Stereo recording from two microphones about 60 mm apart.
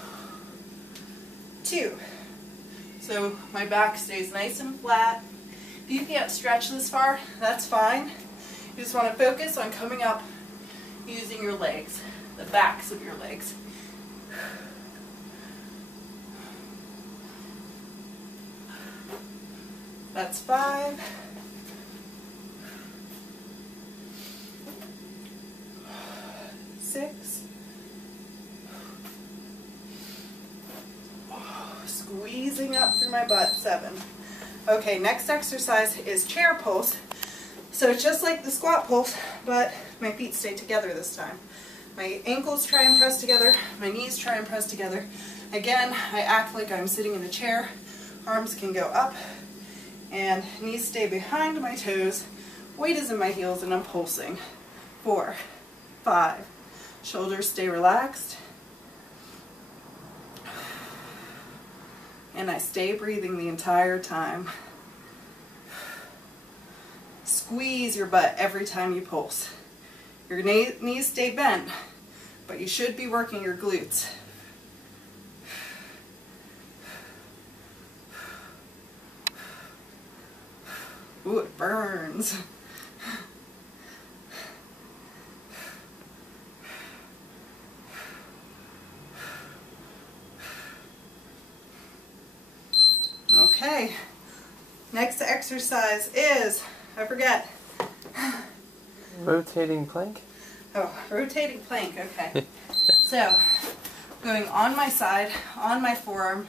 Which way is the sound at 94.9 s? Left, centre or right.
Centre.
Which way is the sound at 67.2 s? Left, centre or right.
Centre.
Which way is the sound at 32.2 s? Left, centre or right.
Centre.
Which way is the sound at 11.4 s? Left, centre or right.
Centre.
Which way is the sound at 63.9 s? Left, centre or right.
Centre.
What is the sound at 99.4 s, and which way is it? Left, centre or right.
Speech, right.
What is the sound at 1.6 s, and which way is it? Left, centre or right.
Speech, centre.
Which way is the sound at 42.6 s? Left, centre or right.
Centre.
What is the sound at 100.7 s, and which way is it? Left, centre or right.
Speech, centre.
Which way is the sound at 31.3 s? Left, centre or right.
Centre.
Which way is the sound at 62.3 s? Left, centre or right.
Centre.